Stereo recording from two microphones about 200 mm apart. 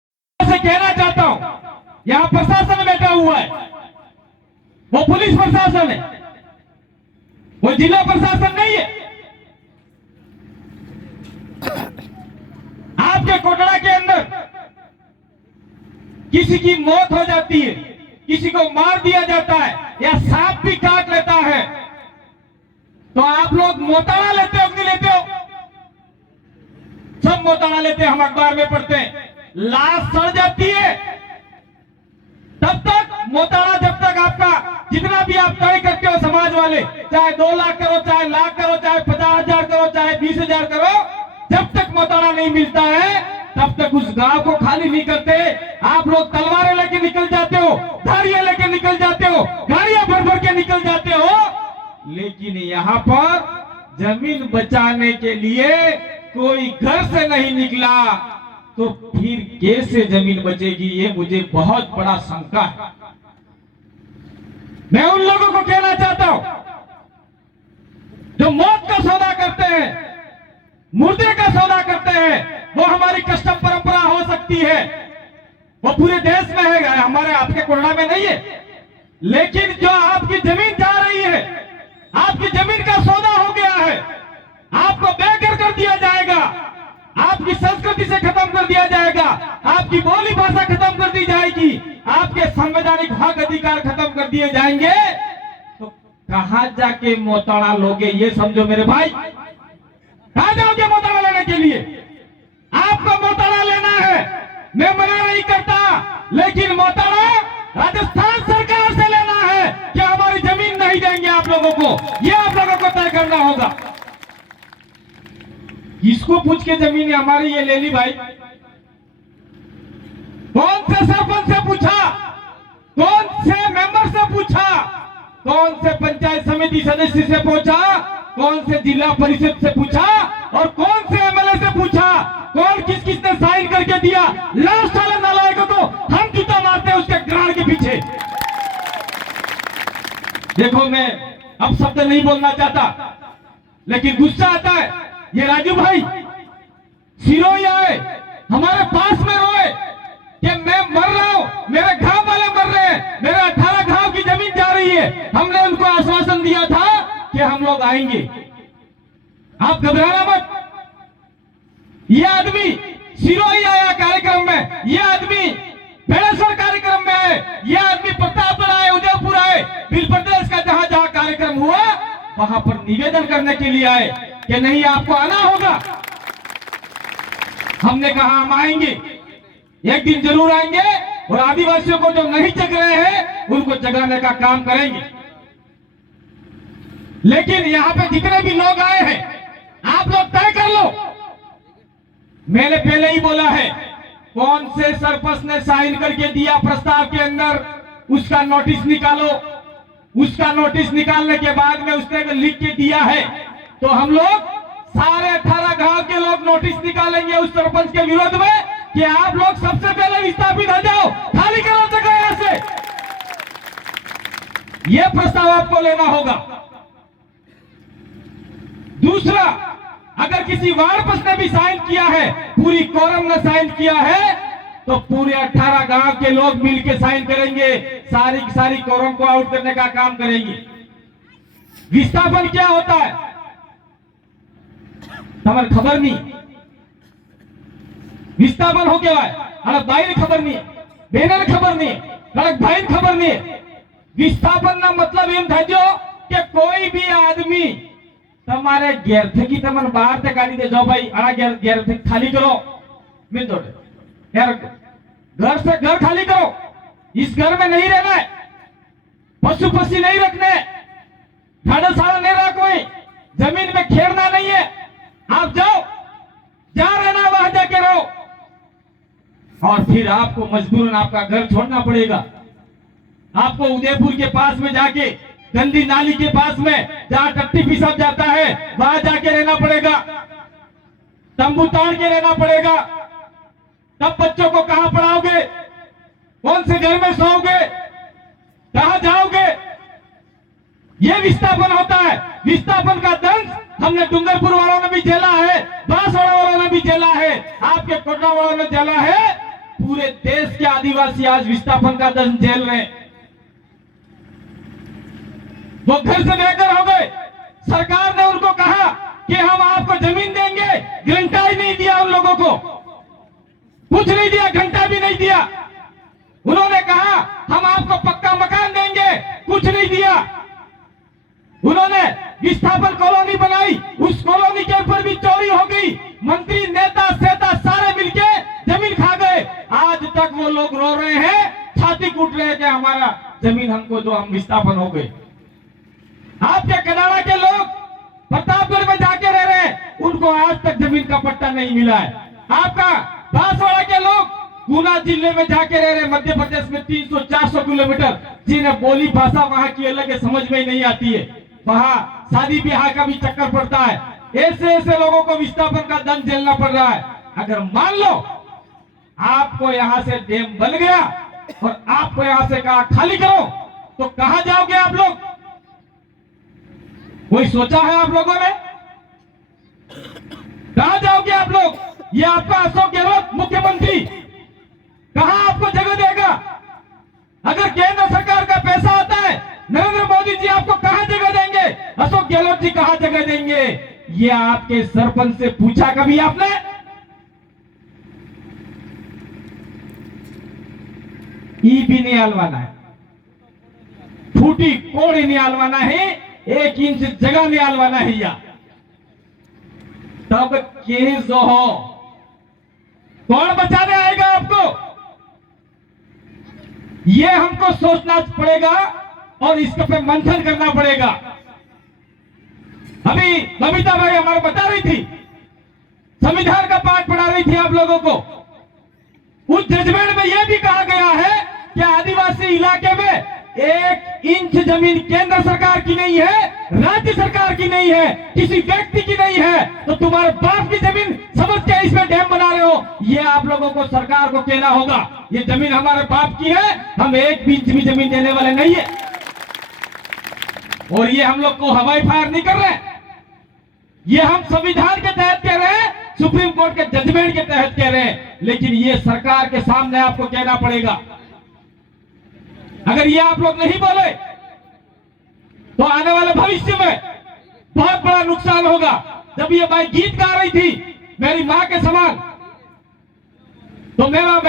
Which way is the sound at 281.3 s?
50° right (ahead or behind).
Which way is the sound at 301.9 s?
55° right (ahead or behind).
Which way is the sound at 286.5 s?
55° right (ahead or behind).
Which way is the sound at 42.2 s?
55° right (ahead or behind).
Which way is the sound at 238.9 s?
55° right (ahead or behind).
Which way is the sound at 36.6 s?
60° right (ahead or behind).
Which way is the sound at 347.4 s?
55° right (ahead or behind).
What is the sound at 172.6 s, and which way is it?
A man's voice, 55° right (ahead or behind).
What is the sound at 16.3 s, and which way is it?
A man's voice, 60° right (ahead or behind).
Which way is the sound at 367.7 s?
55° right (ahead or behind).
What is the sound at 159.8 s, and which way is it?
A man's voice, 55° right (ahead or behind).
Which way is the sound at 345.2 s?
50° right (ahead or behind).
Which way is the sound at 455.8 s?
50° right (ahead or behind).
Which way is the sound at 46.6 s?
55° right (ahead or behind).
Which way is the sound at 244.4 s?
50° right (ahead or behind).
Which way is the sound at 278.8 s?
55° right (ahead or behind).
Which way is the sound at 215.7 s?
55° right (ahead or behind).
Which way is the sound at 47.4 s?
30° right (ahead or behind).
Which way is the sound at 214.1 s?
55° right (ahead or behind).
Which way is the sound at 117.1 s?
50° right (ahead or behind).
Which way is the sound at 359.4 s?
30° right (ahead or behind).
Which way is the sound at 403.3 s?
55° right (ahead or behind).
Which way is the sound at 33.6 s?
60° right (ahead or behind).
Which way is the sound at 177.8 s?
55° right (ahead or behind).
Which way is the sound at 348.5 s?
50° right (ahead or behind).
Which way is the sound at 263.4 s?
55° right (ahead or behind).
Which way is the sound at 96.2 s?
60° right (ahead or behind).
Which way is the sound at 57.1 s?
55° right (ahead or behind).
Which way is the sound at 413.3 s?
55° right (ahead or behind).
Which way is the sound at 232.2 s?
55° right (ahead or behind).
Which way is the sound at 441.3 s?
55° right (ahead or behind).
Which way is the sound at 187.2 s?
55° right (ahead or behind).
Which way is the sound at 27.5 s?
55° right (ahead or behind).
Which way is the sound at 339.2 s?
50° right (ahead or behind).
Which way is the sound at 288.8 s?
55° right (ahead or behind).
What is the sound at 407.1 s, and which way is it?
Music, 55° right (ahead or behind).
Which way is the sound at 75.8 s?
55° right (ahead or behind).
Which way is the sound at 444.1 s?
50° right (ahead or behind).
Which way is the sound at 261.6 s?
55° right (ahead or behind).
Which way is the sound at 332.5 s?
50° right (ahead or behind).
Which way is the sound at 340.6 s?
50° right (ahead or behind).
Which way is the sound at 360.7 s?
50° right (ahead or behind).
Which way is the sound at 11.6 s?
25° right (ahead or behind).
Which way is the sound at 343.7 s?
50° right (ahead or behind).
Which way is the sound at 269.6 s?
55° right (ahead or behind).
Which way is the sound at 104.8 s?
55° right (ahead or behind).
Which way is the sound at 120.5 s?
50° right (ahead or behind).